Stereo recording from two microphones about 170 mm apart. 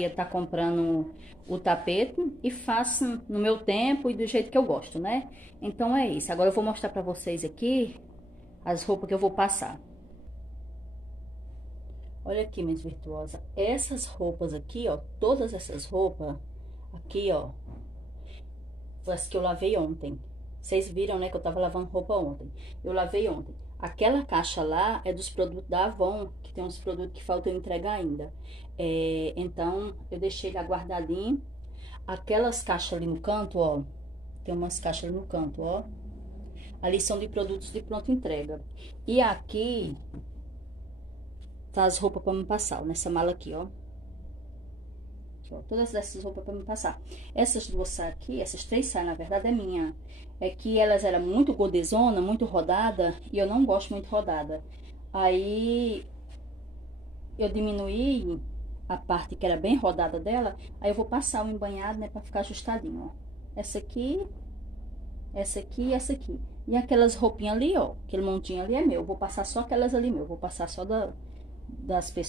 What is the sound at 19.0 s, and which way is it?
A woman's voice, 35° right (ahead or behind).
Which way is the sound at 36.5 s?
50° right (ahead or behind).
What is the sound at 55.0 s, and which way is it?
A woman's voice, 40° right (ahead or behind).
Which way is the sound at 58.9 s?
40° right (ahead or behind).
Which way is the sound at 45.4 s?
50° right (ahead or behind).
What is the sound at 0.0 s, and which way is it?
A woman's voice, 10° left (ahead or behind).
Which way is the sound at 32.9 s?
35° right (ahead or behind).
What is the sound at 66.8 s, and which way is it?
A woman's voice, 30° right (ahead or behind).